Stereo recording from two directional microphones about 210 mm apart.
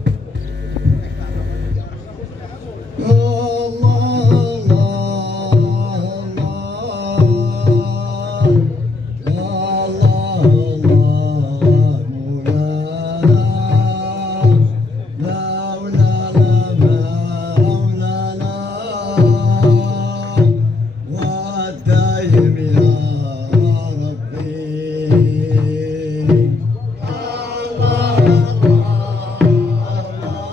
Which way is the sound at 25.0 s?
55° right (ahead or behind).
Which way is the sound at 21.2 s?
55° right (ahead or behind).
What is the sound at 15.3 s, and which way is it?
Music, 55° right (ahead or behind).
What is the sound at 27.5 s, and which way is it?
Music, 55° right (ahead or behind).